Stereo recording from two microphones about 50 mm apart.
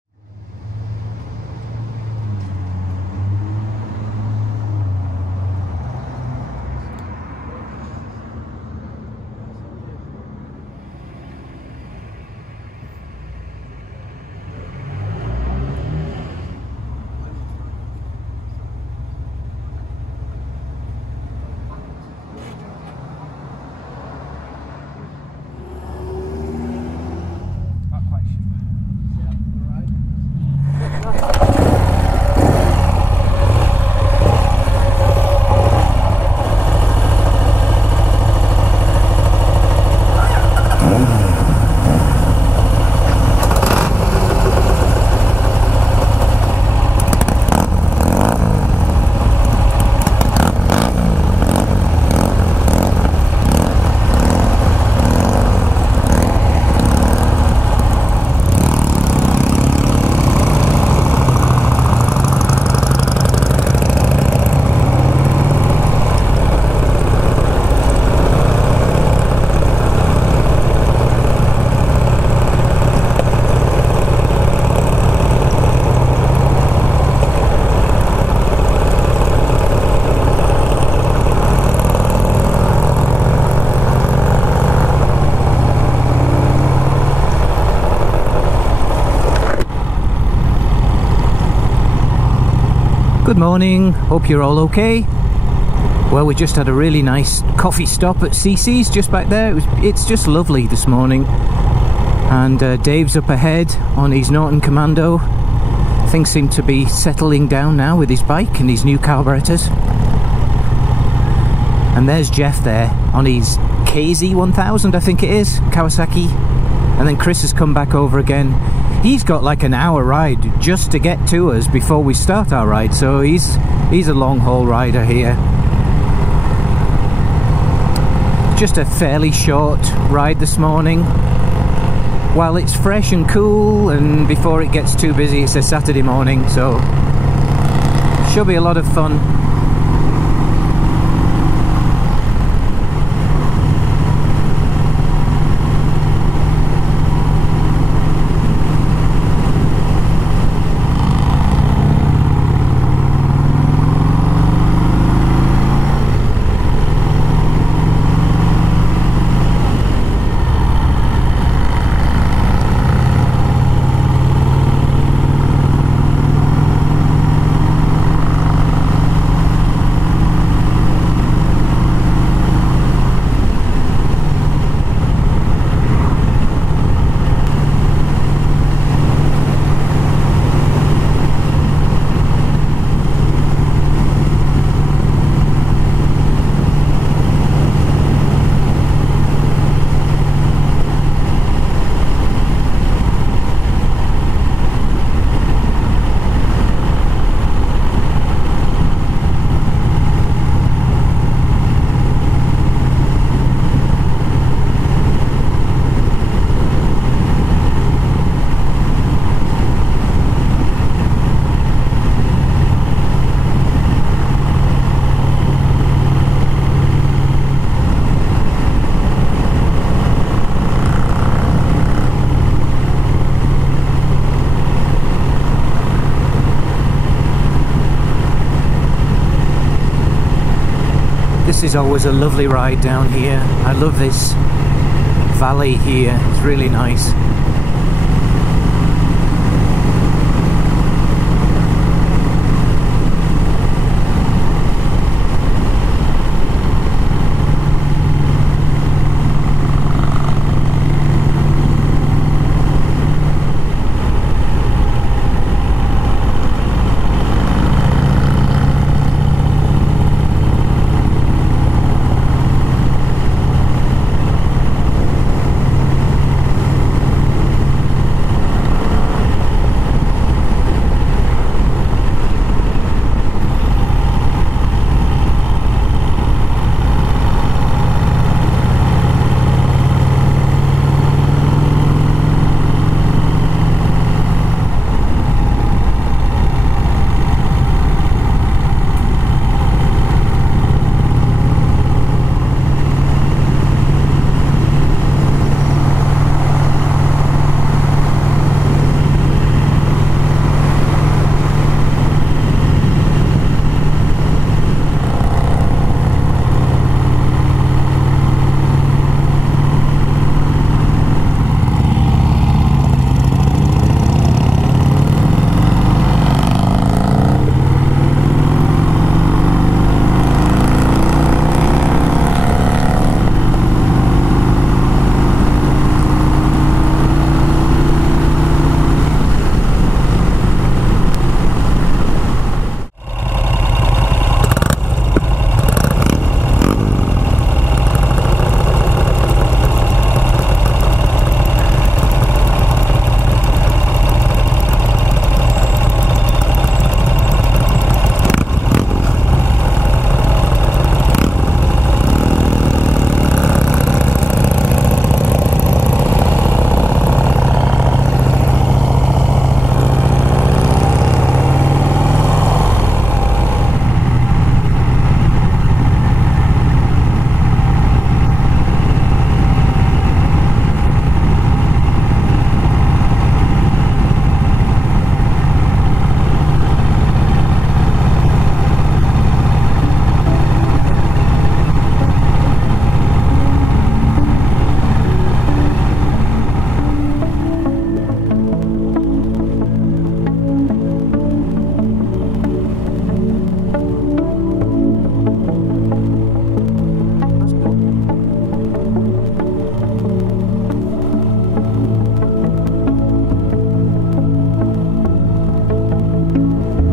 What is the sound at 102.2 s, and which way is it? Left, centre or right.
Speech, left.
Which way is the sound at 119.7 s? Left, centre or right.
Left.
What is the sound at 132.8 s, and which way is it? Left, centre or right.
Speech, left.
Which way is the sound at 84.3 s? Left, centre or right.
Left.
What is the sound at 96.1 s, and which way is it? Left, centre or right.
Speech, left.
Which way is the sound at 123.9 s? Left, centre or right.
Left.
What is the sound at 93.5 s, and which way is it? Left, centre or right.
Speech, left.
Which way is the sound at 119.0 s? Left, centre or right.
Left.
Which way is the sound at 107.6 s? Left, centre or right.
Left.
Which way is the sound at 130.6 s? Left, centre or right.
Left.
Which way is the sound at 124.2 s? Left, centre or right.
Left.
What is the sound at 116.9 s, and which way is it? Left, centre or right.
Speech, left.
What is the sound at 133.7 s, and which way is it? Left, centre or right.
Speech, left.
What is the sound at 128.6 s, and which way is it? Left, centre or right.
Speech, left.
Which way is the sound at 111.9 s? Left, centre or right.
Left.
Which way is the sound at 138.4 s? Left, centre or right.
Left.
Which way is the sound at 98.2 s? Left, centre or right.
Left.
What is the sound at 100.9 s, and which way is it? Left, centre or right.
Speech, left.